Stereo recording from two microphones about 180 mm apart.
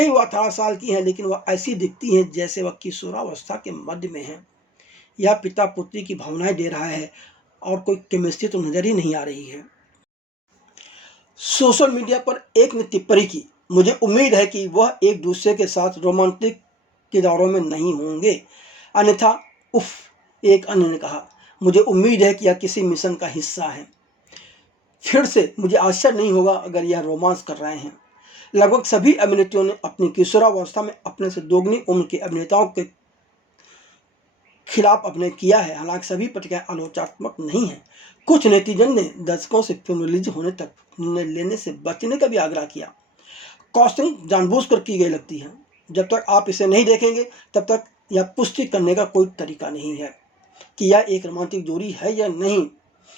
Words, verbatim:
वो अठारह साल की है, लेकिन वह ऐसी दिखती हैं जैसे वह किशोरावस्था के मध्य में है। यह पिता पुत्री की भावनाएं दे रहा है और कोई केमिस्ट्री तो नजर ही नहीं आ रही है। सोशल मीडिया पर एक ने टिप्पणी की, मुझे उम्मीद है कि वह एक दूसरे के साथ रोमांटिक किरदारों में नहीं होंगे, अन्यथा उफ। एक अन्य ने कहा, मुझे उम्मीद है कि यह किसी मिशन का हिस्सा है। फिर से मुझे आश्चर्य नहीं होगा अगर यह रोमांस कर रहे हैं। लगभग सभी अभिनेत्रियों ने अपनी किशोरावस्था में अपने से दोगुनी उम्र के अभिनेताओं के खिलाफ अभिनय किया है। हालांकि सभी प्रतिक्रिया आलोचनात्मक नहीं है। कुछ नेटिजन ने दर्शकों से फिल्म रिलीज होने तक निर्णय लेने से बचने का भी आग्रह किया। कास्टिंग जानबूझकर की गई लगती है। जब तक आप इसे नहीं देखेंगे तब तक यह पुष्टि करने का कोई तरीका नहीं है कि यह एक रोमांटिक जोड़ी है या नहीं।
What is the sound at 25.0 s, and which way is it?
Speech, 30° left (ahead or behind).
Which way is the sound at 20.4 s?
30° left (ahead or behind).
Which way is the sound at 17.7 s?
30° left (ahead or behind).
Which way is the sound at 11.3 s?
30° left (ahead or behind).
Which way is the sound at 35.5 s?
30° left (ahead or behind).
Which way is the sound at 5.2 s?
35° left (ahead or behind).